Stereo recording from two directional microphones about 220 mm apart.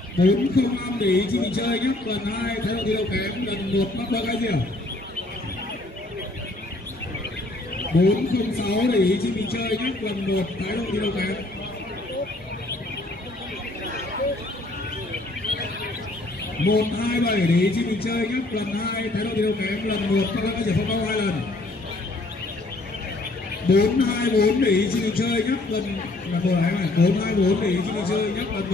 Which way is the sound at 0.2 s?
45° left (ahead or behind).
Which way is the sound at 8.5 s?
45° left (ahead or behind).